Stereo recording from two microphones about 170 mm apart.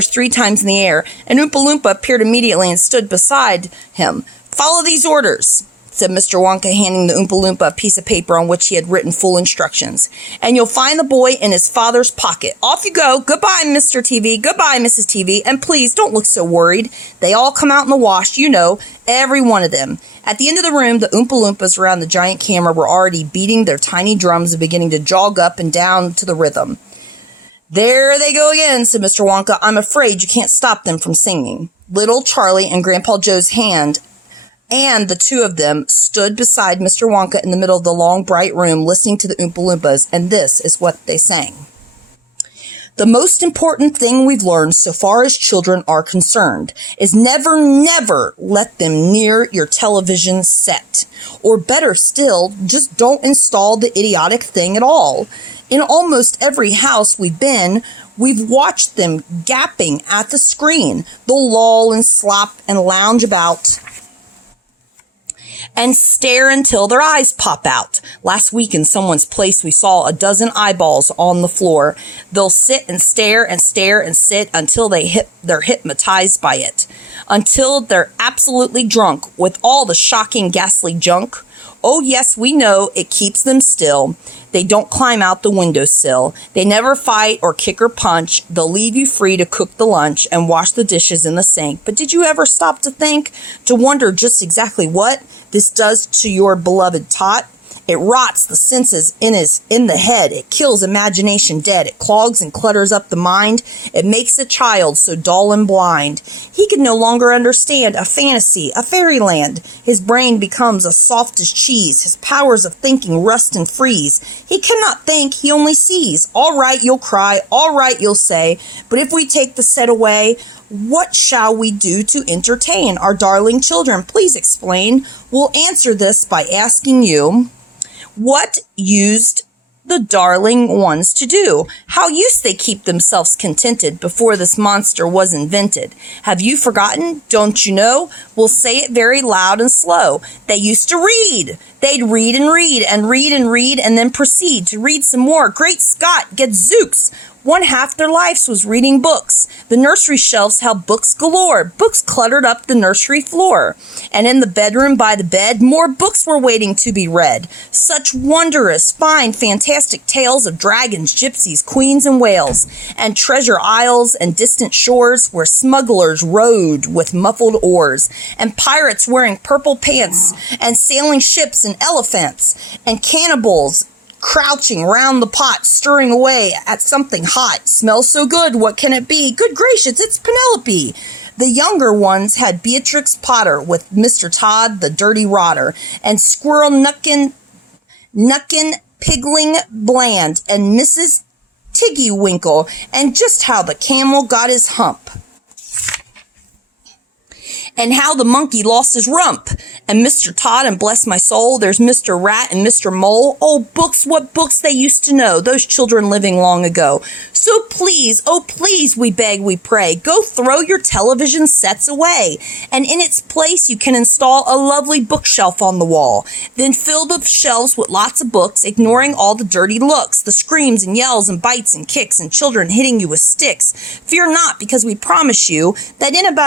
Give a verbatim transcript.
three times in the air, and Oompa Loompa appeared immediately and stood beside him. "Follow these orders," said Mister Wonka, handing the Oompa Loompa a piece of paper on which he had written full instructions. "And you'll find the boy in his father's pocket. Off you go. Goodbye, Mister T V. Goodbye, Missus T V. And please don't look so worried. They all come out in the wash, you know, every one of them." At the end of the room, the Oompa Loompas around the giant camera were already beating their tiny drums and beginning to jog up and down to the rhythm. "There they go again," said Mister Wonka. "I'm afraid you can't stop them from singing." Little Charlie and Grandpa Joe's hand and the two of them stood beside Mister Wonka in the middle of the long, bright room, listening to the Oompa Loompas, and this is what they sang. "The most important thing we've learned so far as children are concerned is never, never let them near your television set. Or better still, just don't install the idiotic thing at all. In almost every house we've been, we've watched them gapping at the screen. They'll loll and slop and lounge about and stare until their eyes pop out. Last week in someone's place, we saw a dozen eyeballs on the floor. They'll sit and stare and stare and sit until they hip, they're hypnotized by it, until they're absolutely drunk with all the shocking, ghastly junk. Oh, yes, we know it keeps them still. They don't climb out the windowsill. They never fight or kick or punch. They'll leave you free to cook the lunch and wash the dishes in the sink. But did you ever stop to think, to wonder just exactly what this does to your beloved tot? It rots the senses in his in the head. It kills imagination dead. It clogs and clutters up the mind. It makes a child so dull and blind. He can no longer understand a fantasy, a fairyland. His brain becomes as soft as cheese. His powers of thinking rust and freeze. He cannot think, he only sees. All right, you'll cry. All right, you'll say. But if we take the set away, what shall we do to entertain our darling children? Please explain. We'll answer this by asking you, what used the darling ones to do? How used they keep themselves contented before this monster was invented? Have you forgotten? Don't you know? We'll say it very loud and slow. They used to read. They'd read and read and read and read and then proceed to read some more. Great Scott, gadzooks! One half their lives was reading books. The nursery shelves held books galore. Books cluttered up the nursery floor. And in the bedroom by the bed, more books were waiting to be read. Such wondrous, fine, fantastic tales of dragons, gypsies, queens, and whales, and treasure isles and distant shores where smugglers rowed with muffled oars, and pirates wearing purple pants, and sailing ships and elephants, and cannibals crouching round the pot, stirring away at something hot. Smells so good, what can it be? Good gracious, it's Penelope! The younger ones had Beatrix Potter with Mister Todd, the dirty rotter, and Squirrel Nuckin, Nuckin Pigling Bland, and Missus Tiggy Winkle, and just how the camel got his hump, and how the monkey lost his rump, and Mister Todd, and bless my soul, there's Mister Rat and Mister Mole. Oh, books, what books they used to know, those children living long ago. So please, oh please, we beg, we pray, go throw your television sets away, and in its place you can install a lovely bookshelf on the wall. Then fill the shelves with lots of books, ignoring all the dirty looks, the screams and yells and bites and kicks, and children hitting you with sticks. Fear not, because we promise you that in about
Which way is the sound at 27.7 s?
15° right (ahead or behind).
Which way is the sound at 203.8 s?
10° right (ahead or behind).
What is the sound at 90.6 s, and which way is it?
A woman's voice, 10° right (ahead or behind).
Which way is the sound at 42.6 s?
15° right (ahead or behind).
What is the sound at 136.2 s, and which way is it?
Speech, 10° right (ahead or behind).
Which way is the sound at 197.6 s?
20° right (ahead or behind).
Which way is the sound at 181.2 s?
20° right (ahead or behind).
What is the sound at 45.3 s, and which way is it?
Speech, 20° right (ahead or behind).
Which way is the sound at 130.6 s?
Centre (ahead or behind).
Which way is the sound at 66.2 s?
10° right (ahead or behind).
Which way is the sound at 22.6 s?
15° right (ahead or behind).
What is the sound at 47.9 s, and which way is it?
Speech, 25° right (ahead or behind).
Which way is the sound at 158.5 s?
15° right (ahead or behind).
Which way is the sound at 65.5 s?
10° right (ahead or behind).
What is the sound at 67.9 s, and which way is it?
Speech, 10° right (ahead or behind).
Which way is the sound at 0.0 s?
5° right (ahead or behind).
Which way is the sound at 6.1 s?
10° right (ahead or behind).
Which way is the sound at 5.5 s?
40° left (ahead or behind).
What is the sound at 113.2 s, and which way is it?
A woman's voice, 20° right (ahead or behind).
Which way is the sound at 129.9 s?
10° right (ahead or behind).